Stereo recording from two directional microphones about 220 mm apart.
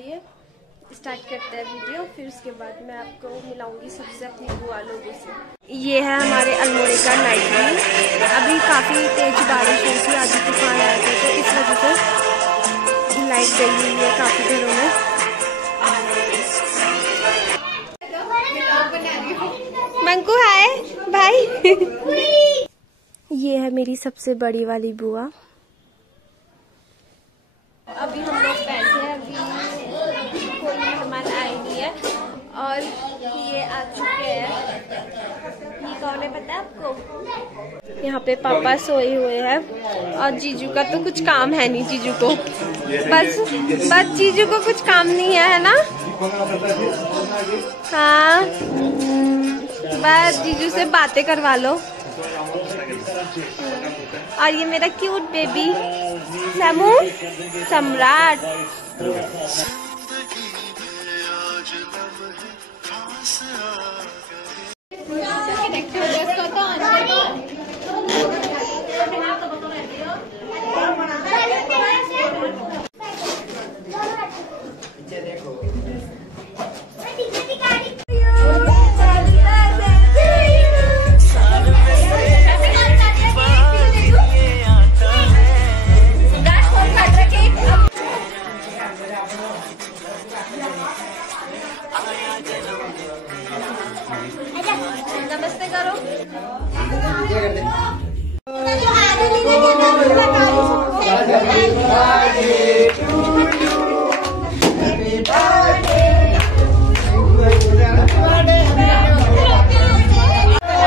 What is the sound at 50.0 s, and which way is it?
A woman's voice, 5° left (ahead or behind).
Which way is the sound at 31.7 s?
Centre (ahead or behind).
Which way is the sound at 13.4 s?
50° right (ahead or behind).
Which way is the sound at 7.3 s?
50° right (ahead or behind).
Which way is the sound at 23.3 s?
10° right (ahead or behind).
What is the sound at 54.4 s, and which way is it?
A woman's voice, 5° left (ahead or behind).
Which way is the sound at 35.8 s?
10° left (ahead or behind).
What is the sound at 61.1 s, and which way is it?
Music, 40° right (ahead or behind).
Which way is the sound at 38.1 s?
Centre (ahead or behind).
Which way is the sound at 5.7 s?
5° left (ahead or behind).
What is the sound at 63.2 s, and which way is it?
Music, 40° right (ahead or behind).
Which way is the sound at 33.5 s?
10° left (ahead or behind).